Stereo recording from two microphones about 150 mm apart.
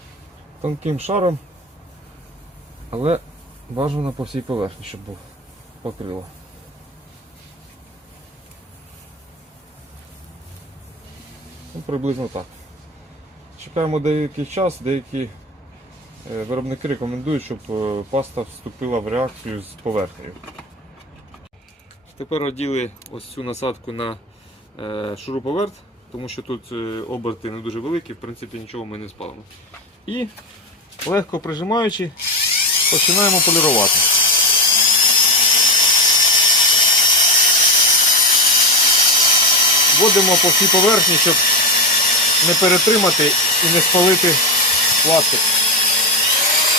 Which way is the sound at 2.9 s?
45° right (ahead or behind).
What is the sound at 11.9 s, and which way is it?
Speech, 40° right (ahead or behind).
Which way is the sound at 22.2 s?
45° left (ahead or behind).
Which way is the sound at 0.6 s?
45° right (ahead or behind).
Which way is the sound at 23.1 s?
30° left (ahead or behind).